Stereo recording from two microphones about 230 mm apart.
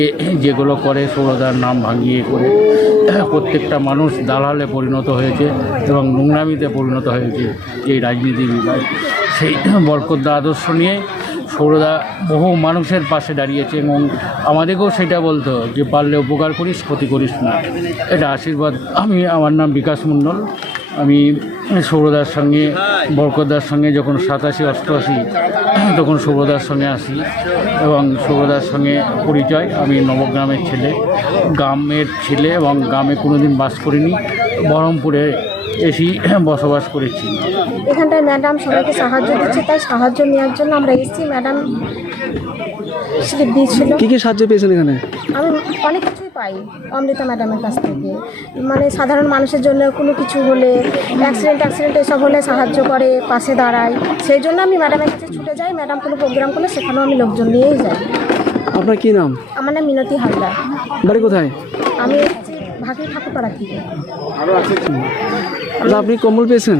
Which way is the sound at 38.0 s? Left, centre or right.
Centre.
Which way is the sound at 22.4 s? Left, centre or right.
Centre.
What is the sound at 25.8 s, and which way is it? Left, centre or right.
Speech, centre.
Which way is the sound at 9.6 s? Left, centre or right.
Centre.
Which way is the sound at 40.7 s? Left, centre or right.
Centre.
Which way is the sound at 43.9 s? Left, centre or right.
Centre.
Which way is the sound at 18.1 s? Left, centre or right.
Centre.